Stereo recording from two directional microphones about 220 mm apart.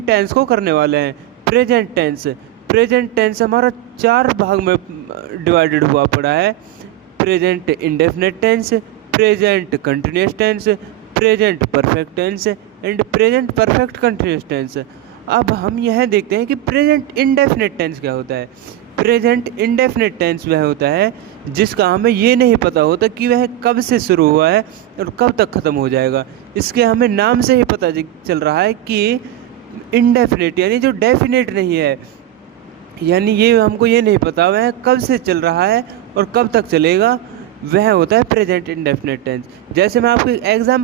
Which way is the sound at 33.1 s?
45° right (ahead or behind).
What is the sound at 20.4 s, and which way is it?
Speech, 45° right (ahead or behind).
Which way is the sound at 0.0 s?
45° right (ahead or behind).